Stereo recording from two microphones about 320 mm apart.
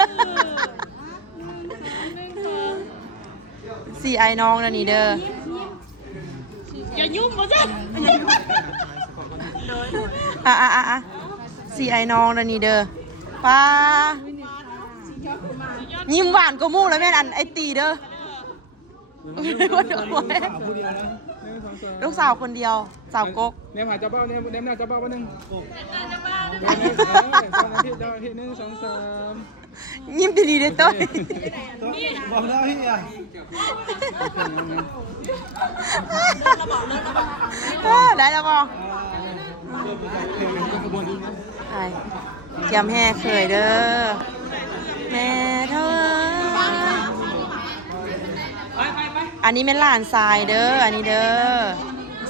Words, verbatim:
สี่ไอ้น้องนะนี่เด้ออย่ายุ่งมาจ้ะอ่ะอ่ะอ่ะสี่ไอ้น้องนะนี่เด้อป้ายิ้มหวานก็มู่แล้วแม่อันไอตีเด้อลูกสาวคนเดียวสาวกกเนี่ยผ่าเจ้าเบ้าเนี่ยเนี่ยหน้าเจ้าเบ้าวันหนึ่งเจ้าเบ้าเนี่ยสองอาทิตย์เจ้าอาทิตย์หนึ่งสองสามยิ้มดีๆเลยต้นบอกแล้วพี่อ่ะได้แล้วบอกใช่เตรียมแห่เคยเด้อแม่เธออันนี้เป็นหลานทรายเด้ออันนี้เด้อ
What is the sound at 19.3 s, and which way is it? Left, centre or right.
A woman's voice, centre.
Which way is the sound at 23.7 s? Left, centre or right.
Left.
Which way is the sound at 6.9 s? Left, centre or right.
Left.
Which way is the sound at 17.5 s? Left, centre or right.
Centre.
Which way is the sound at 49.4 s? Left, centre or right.
Centre.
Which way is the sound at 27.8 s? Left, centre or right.
Left.